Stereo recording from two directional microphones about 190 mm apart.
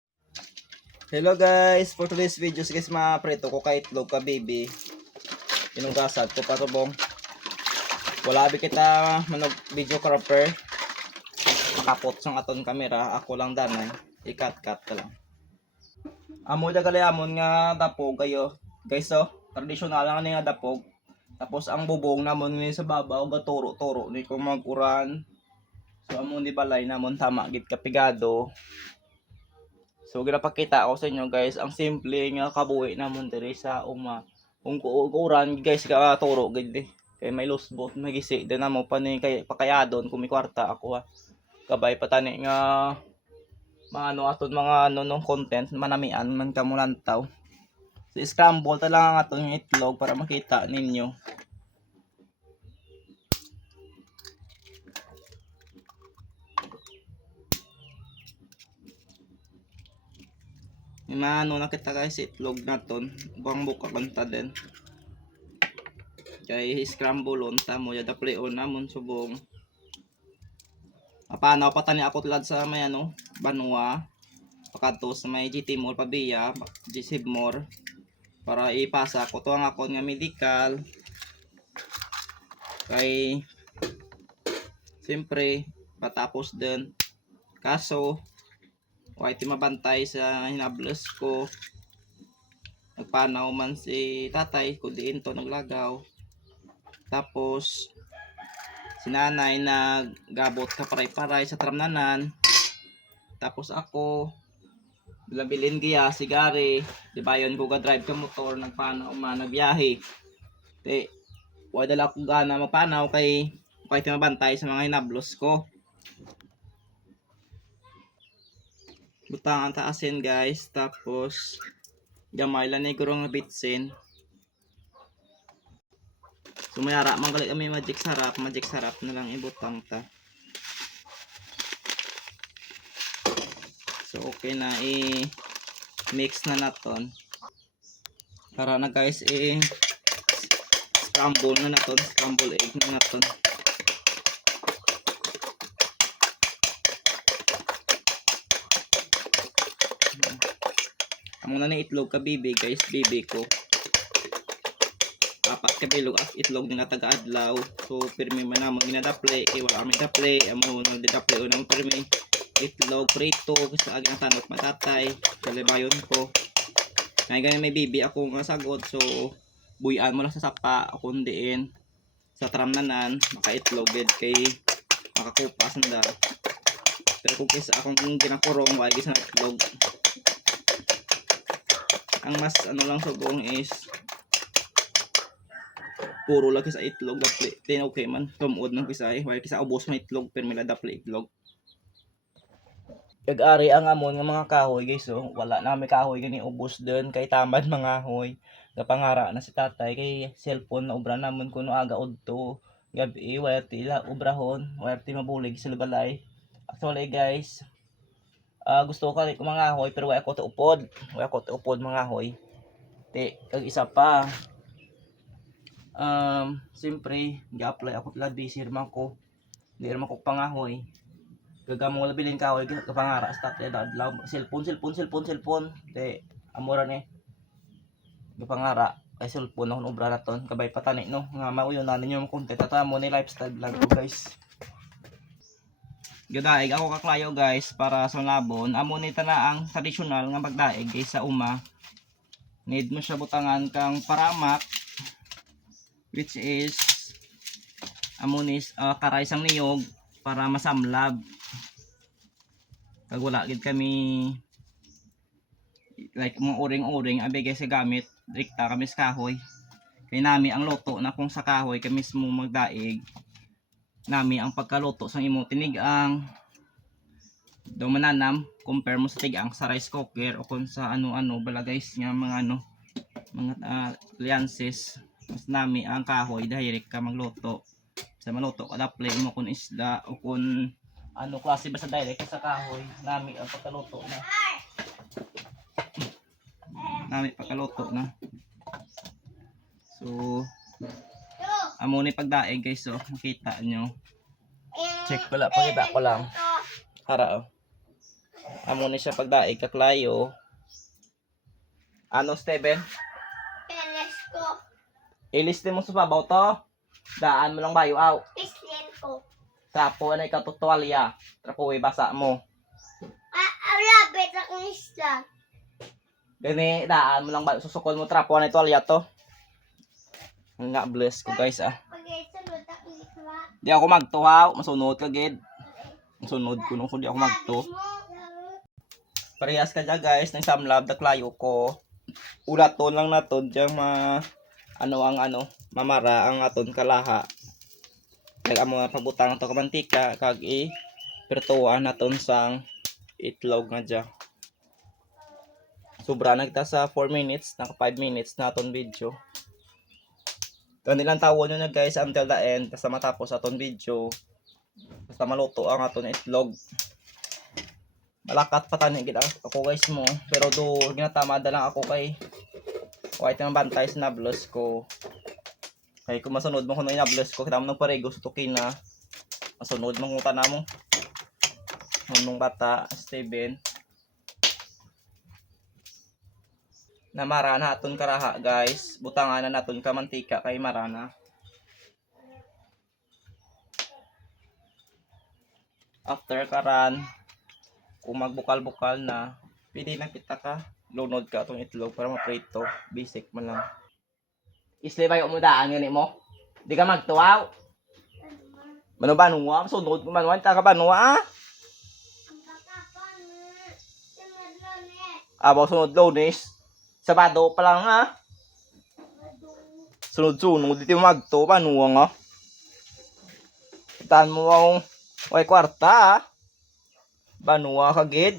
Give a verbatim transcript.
Hello guys, for today's video guys, maprito ko kay itlog ka baby. Pinugasan ko patubong. Wala bi kita manog video crapper. Makapot sang aton kamera, ako lang danay. Ikat-kat ka lang. Amo da galayamon nga dapog kayo. Guys, oh, traditional lang ni nga dapog. Tapos ang bubong namon ni sa babaw gaturo-turo ni kung mag-uran. So amo di balay namon tama gid kapigado. So ginapakita ako sa inyo guys, ang simple nga kabuhi namon diri sa uma. Kung kuuran guys ka turo gid eh. Kay may lusbot magisi din namo pa ni kay pakayadon kung may kwarta ako ha. Kabay patani nga mga ano aton mga ano nung content manamian man kamulantaw. So scramble ta lang ang atong itlog para makita ninyo. Imano na kita guys itlog naton bang buka kanta din kay scramble on tamo yada play on namon subong apana patani ako tulad sa may ano Banua pakato sa may G T Mall Pabiya G C More para ipasa ko to ang akon nga medical kay siyempre patapos din kaso why ti mabantay sa hinables ko. Nagpanaw man si tatay ko diin to naglagaw. Tapos si nanay naggabot ka paray-paray sa tramnanan. Tapos ako bilabilin giya sigari. Di ba yun ko ga drive ka motor nagpanaw man nagbiyahe. Te why dala ko gana magpanaw kay why ti mabantay sa mga hinables ko. Butang ang taasin guys, tapos gamay lang na iguro nga bitsin. So mayara manggalit kami magic sarap, magic sarap na lang ibutang ta. So okay na i-mix na naton. Para na guys i-scramble na naton, scramble egg na naton. Muna na itlog ka bibi guys, bibi ko apat ka bilog at itlog nga taga-adlaw. So pirmi man namon ginadaple kay wala may daple amo no didaple unang pirmi itlog prito sa agang tanok matatay kalibayon ko ngay gani may bibi ako nga sagod. So buyan mo lang sa sapa ako diin sa tramnanan maka itlog gid kay makakupas nda. Pero kung kisa akong ginakurong wala gisa itlog. Ang mas ano lang subong is puro lagi sa itlog daple tin okay man tumod ng kisay wala kisa ubos may itlog pero mila daple itlog. Kag-ari ang amon nga mga kahoy guys oh, wala na may kahoy gani ubos din kay tamad mga hoy. Gapangara na si tatay kay cellphone na obra namon kuno aga udto gabi wala tila obrahon wala ti mabulig sa balay. Actually guys Uh, gusto ko kali mga hoy pero wala ko to upod wala ko to upod mga hoy te kag isa pa um siyempre gi-apply ako tila bisir man ko Di naman ko pangahoy. Gagamong wala bilin kahoy kapangara start eh adlaw cellphone cellphone cellphone cellphone te amura ni. Gapangara ay cellphone akong obra naton kabay patani no nga mauyonan ninyo kung tatamo ni lifestyle vlog ko guys. Gadaig ako kaklayo guys para sa labon amo ni tana ang tradisyonal nga magdaig guys sa uma. Need mo siya butangan kang paramak which is amo ni uh, karaysang niyog para masamlab. Kag wala gid kami like mga uring-uring abi guys sa gamit direkta kami sa kahoy. Kay nami ang loto na kung sa kahoy kami mismo magdaig. Nami ang pagkaluto sang imo tinigang daw mananam compare mo sa tigang sa rice cooker o kung sa ano-ano bala guys nga mga ano mga uh, appliances. Mas nami ang kahoy direct ka magluto sa maluto kada play mo kun isda o kun ano klase basta direct sa kahoy nami ang pagkaluto na nami pagkaluto na so amo ni pagdaig guys so makita nyo check pala pakita ko lang hara oh amo ni siya pagdaig kaklayo ano Steven ilis ko ilis mo sa babaw to daan mo lang bayo aw islin ko tapo anay ka tutualya trapo basa mo ah labit akong isla gani daan mo lang bayo susukol mo trapo anay tualya to. Nga bless ko guys ah. Di ako magtuhaw, masunod ka gid. Masunod ko nung di ako magto. Parehas ka dyan guys, ng samlab daklayo ko. Ulaton lang naton dyan ma ano ang ano, mamara ang aton kalaha. Kaya amo pagbutang to kamantika kag i pertuan naton sang itlog nga dyan. Sobra nagta sa four minutes, naka five minutes naton video. Kung nilang tawon nyo na guys until the end basta matapos aton video basta maluto ang aton itlog malakat patani gid ako guys mo pero do ginatamada lang ako kay white nang bantay sa nablos ko kay kung masunod mo kuno nablos ko kita mo nagparego sa tukina masunod mo kung tana mo nung bata Steven namara na aton karaha guys butangan na naton ka mantika kay marana after karan kung magbukal-bukal na pwede na kita ka lunod ka atong itlog para maprito basic man lang isli ba yung umudaan gani mo di ka magtuwaw mano ba nuwa sunod mo manuwan ta ka ba nuwa abo sunod Lunes Sabado pa lang ha. Sunod-sunod dito magto pa nuwa nga. Tan mo akong way kwarta ha. Banuwa ka gid.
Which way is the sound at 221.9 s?
15° left (ahead or behind).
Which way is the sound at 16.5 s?
10° left (ahead or behind).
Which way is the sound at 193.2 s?
30° left (ahead or behind).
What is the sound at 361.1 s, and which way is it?
Speech, 15° left (ahead or behind).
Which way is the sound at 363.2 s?
15° left (ahead or behind).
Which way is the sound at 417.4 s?
25° left (ahead or behind).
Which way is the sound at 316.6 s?
15° left (ahead or behind).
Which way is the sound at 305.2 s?
20° left (ahead or behind).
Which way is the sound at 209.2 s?
25° left (ahead or behind).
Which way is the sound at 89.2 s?
25° left (ahead or behind).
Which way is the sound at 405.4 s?
10° left (ahead or behind).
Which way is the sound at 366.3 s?
15° left (ahead or behind).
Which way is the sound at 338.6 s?
40° left (ahead or behind).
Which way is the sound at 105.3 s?
15° left (ahead or behind).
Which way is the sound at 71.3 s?
20° left (ahead or behind).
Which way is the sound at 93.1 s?
25° left (ahead or behind).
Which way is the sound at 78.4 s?
25° left (ahead or behind).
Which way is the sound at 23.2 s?
15° left (ahead or behind).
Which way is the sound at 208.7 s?
25° left (ahead or behind).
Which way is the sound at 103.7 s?
20° left (ahead or behind).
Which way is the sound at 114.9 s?
30° left (ahead or behind).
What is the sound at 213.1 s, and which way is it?
Speech, 25° left (ahead or behind).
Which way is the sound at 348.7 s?
25° left (ahead or behind).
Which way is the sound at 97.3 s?
20° left (ahead or behind).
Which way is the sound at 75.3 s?
25° left (ahead or behind).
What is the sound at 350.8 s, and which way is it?
Speech, 15° left (ahead or behind).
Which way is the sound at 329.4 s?
15° left (ahead or behind).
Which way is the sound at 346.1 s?
20° left (ahead or behind).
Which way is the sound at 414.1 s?
15° left (ahead or behind).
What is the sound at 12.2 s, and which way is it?
Speech, 20° left (ahead or behind).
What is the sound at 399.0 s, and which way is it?
Speech, 15° left (ahead or behind).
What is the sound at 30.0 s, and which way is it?
Speech, 5° left (ahead or behind).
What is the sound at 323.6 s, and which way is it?
Speech, 35° left (ahead or behind).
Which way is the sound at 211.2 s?
5° left (ahead or behind).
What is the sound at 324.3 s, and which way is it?
Speech, 15° left (ahead or behind).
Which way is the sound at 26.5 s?
15° left (ahead or behind).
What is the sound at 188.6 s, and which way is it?
Speech, 20° left (ahead or behind).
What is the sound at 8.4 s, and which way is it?
Speech, 25° left (ahead or behind).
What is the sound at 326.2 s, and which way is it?
Speech, 10° left (ahead or behind).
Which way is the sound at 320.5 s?
15° left (ahead or behind).